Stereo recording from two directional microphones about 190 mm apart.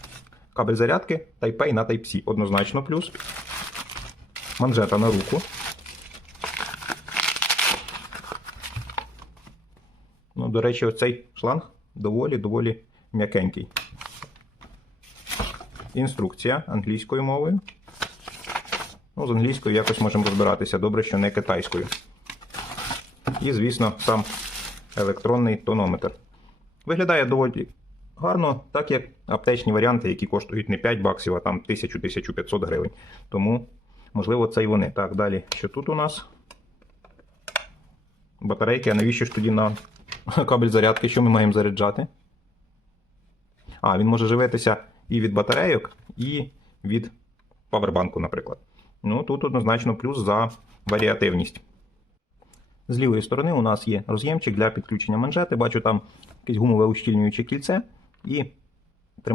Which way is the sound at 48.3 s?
15° left (ahead or behind).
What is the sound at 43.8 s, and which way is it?
Speech, 20° left (ahead or behind).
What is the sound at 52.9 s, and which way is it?
Speech, 25° left (ahead or behind).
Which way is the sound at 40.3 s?
25° left (ahead or behind).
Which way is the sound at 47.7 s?
Centre (ahead or behind).